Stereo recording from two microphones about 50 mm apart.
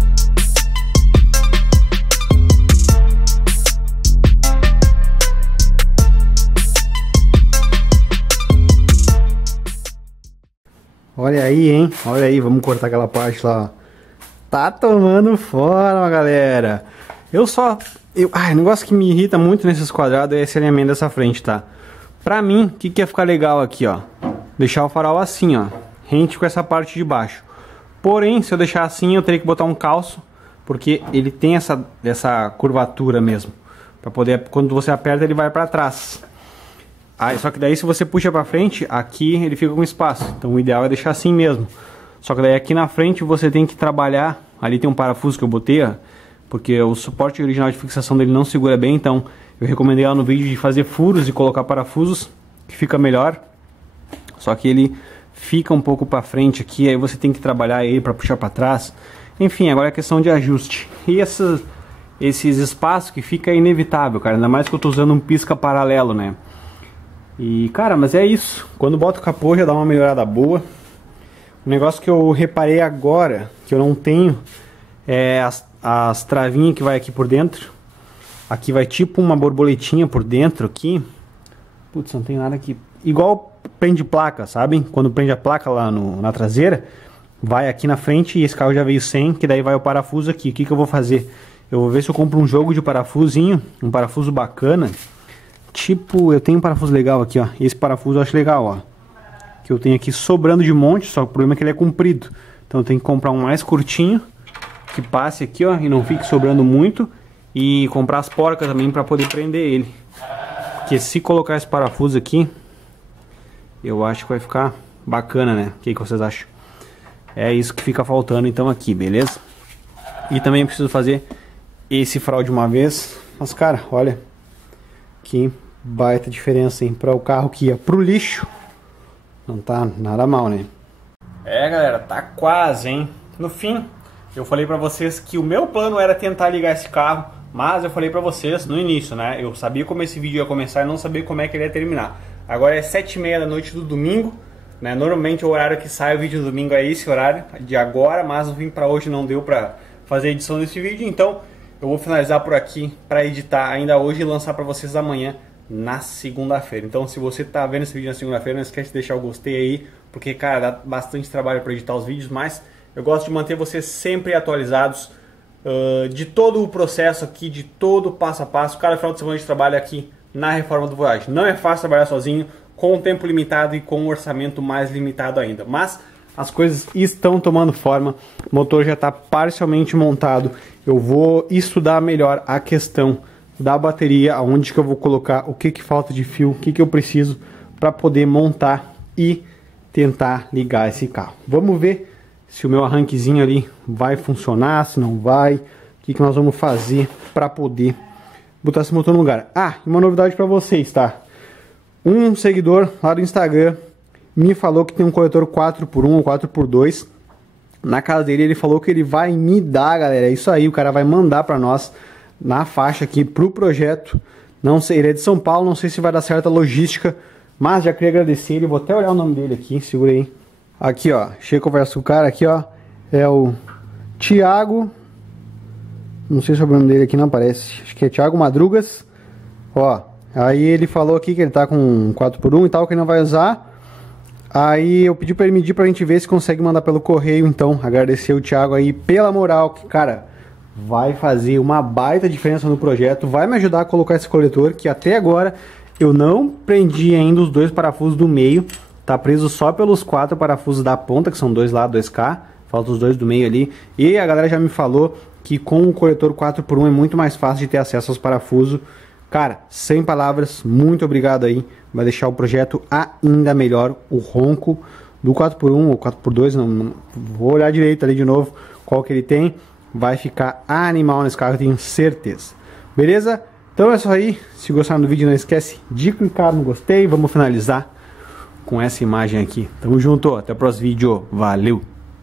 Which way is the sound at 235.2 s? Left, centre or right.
Centre.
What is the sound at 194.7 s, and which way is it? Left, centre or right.
Speech, left.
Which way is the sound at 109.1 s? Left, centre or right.
Left.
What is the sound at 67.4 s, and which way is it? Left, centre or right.
Speech, left.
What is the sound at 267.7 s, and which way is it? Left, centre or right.
Speech, centre.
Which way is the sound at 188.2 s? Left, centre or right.
Centre.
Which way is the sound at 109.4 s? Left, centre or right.
Centre.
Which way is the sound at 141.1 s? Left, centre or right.
Centre.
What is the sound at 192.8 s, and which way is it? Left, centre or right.
A man's voice, centre.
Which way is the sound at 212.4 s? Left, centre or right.
Centre.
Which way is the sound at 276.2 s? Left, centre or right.
Left.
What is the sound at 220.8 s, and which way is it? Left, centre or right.
A man's voice, centre.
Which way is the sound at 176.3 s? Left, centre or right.
Left.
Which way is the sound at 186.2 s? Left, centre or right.
Left.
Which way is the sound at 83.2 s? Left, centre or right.
Centre.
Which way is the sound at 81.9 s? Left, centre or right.
Left.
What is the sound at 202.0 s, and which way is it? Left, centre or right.
A man's voice, centre.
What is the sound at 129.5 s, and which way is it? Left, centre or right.
Speech, centre.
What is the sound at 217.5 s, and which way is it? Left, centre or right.
Speech, left.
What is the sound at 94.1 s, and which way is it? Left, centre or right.
Speech, centre.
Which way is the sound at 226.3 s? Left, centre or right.
Left.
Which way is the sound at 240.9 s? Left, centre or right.
Left.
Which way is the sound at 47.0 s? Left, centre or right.
Centre.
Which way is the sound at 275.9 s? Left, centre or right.
Left.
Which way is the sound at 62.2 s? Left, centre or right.
Centre.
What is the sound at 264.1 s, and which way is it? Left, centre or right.
Speech, centre.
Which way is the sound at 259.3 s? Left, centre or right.
Centre.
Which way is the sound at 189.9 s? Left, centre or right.
Centre.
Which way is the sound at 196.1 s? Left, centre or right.
Centre.